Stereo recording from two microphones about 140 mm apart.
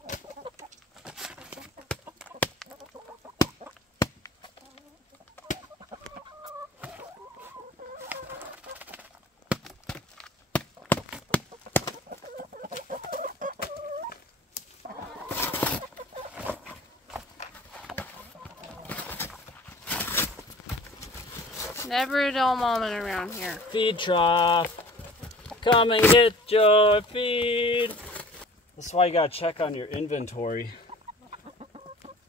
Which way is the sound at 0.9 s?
5° right (ahead or behind).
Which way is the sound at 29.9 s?
65° left (ahead or behind).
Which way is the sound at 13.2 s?
75° right (ahead or behind).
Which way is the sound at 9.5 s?
Centre (ahead or behind).